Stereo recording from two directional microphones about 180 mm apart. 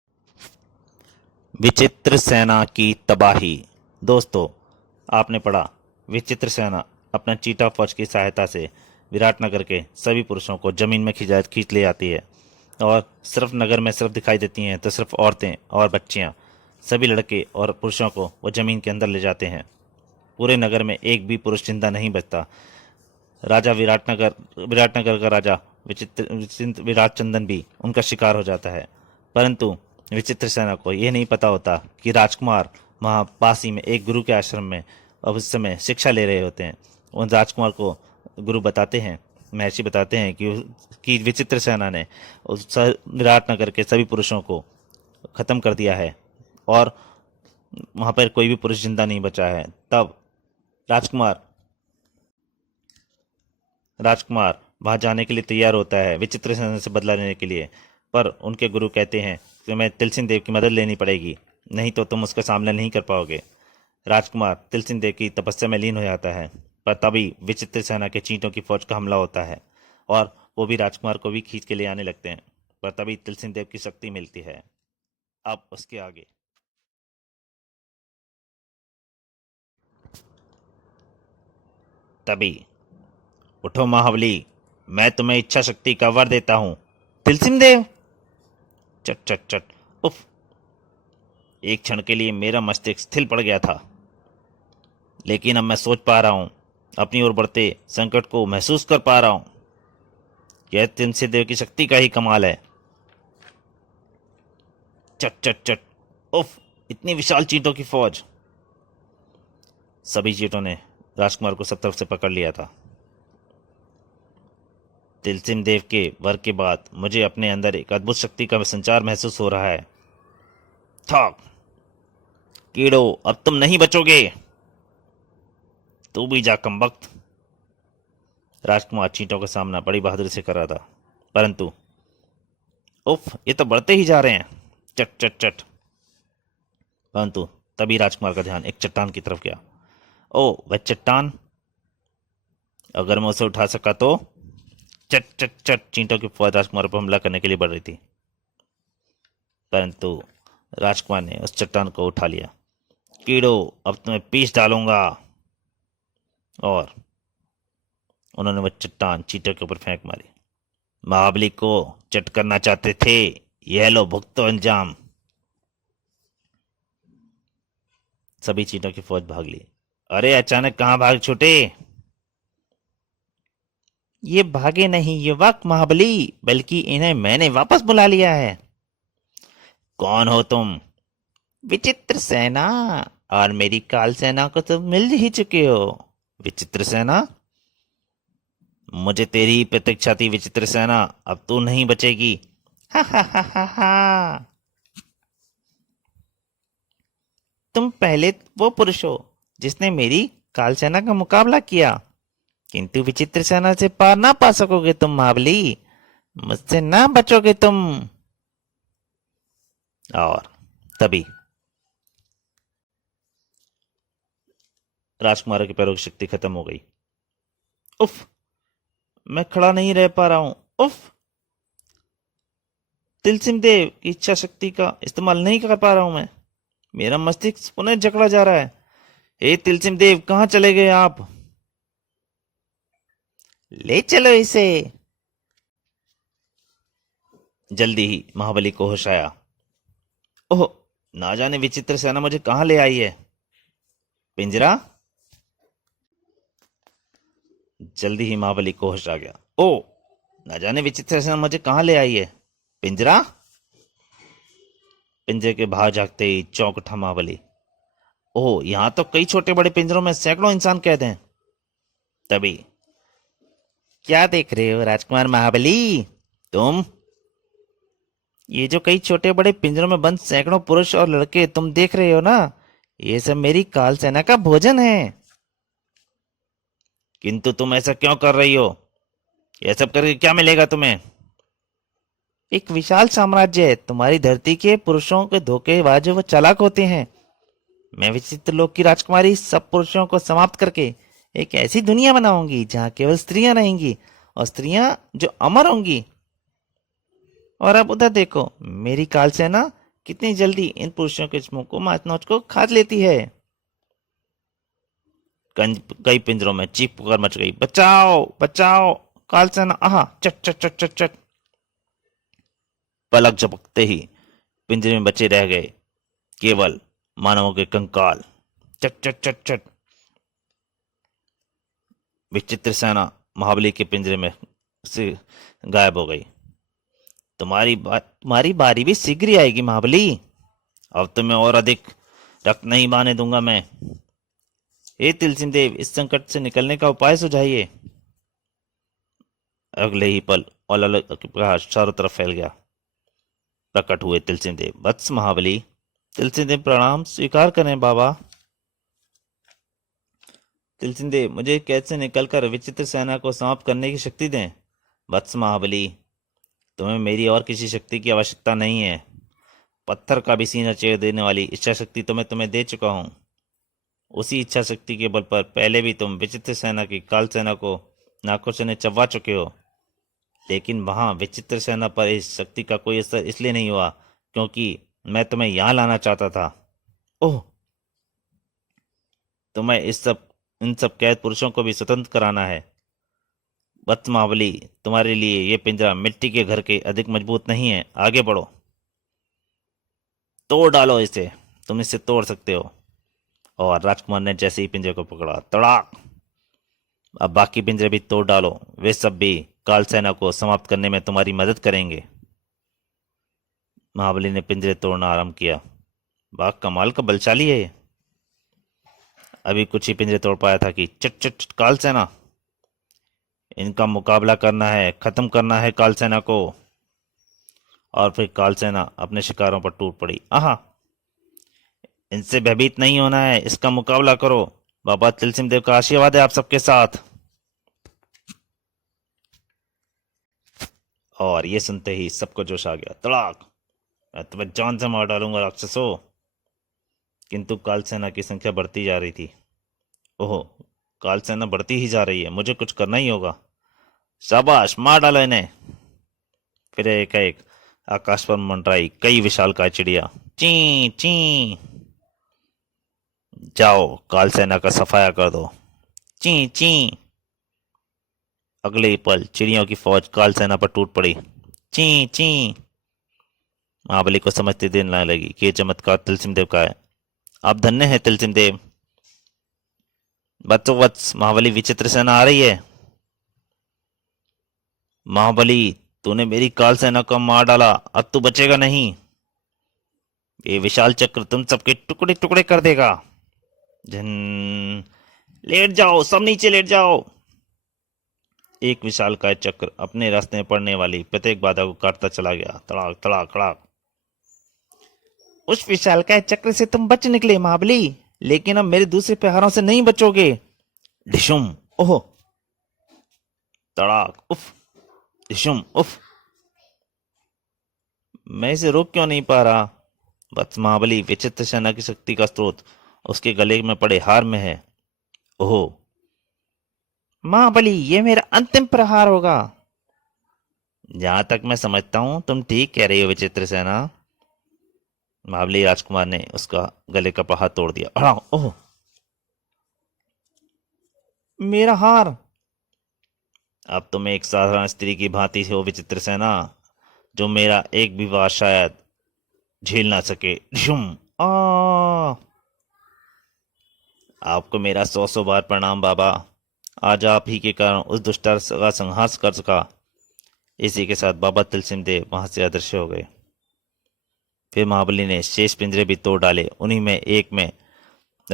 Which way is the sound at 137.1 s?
50° right (ahead or behind).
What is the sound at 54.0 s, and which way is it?
Speech, 45° right (ahead or behind).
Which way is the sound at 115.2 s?
45° right (ahead or behind).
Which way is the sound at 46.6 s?
50° right (ahead or behind).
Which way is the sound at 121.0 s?
45° right (ahead or behind).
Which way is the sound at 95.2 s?
50° right (ahead or behind).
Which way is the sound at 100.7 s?
50° right (ahead or behind).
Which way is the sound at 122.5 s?
45° right (ahead or behind).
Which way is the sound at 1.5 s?
50° right (ahead or behind).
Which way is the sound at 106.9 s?
45° right (ahead or behind).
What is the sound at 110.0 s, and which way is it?
Speech, 50° right (ahead or behind).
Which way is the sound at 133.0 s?
50° right (ahead or behind).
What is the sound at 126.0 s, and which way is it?
Speech, 45° right (ahead or behind).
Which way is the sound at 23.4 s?
50° right (ahead or behind).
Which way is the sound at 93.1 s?
45° right (ahead or behind).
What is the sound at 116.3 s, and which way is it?
Speech, 45° right (ahead or behind).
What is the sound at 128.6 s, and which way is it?
Speech, 50° right (ahead or behind).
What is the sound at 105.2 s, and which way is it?
Speech, 45° right (ahead or behind).